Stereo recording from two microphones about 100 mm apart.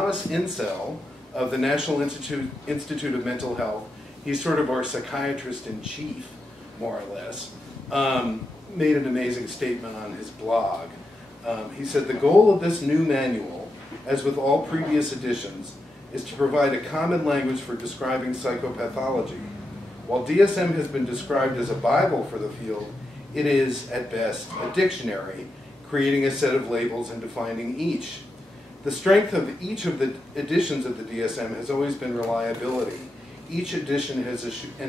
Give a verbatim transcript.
Thomas Insel of the National Institute, Institute of Mental Health, he's sort of our psychiatrist in chief, more or less, um, made an amazing statement on his blog. Um, he said, the goal of this new manual, as with all previous editions, is to provide a common language for describing psychopathology. While D S M has been described as a Bible for the field, it is, at best, a dictionary, creating a set of labels and defining each. The strength of each of the editions of the D S M has always been reliability. Each edition has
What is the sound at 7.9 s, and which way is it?
A man's voice, 5° right (ahead or behind).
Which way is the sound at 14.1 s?
5° right (ahead or behind).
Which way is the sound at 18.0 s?
Centre (ahead or behind).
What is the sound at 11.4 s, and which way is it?
A man's voice, 5° right (ahead or behind).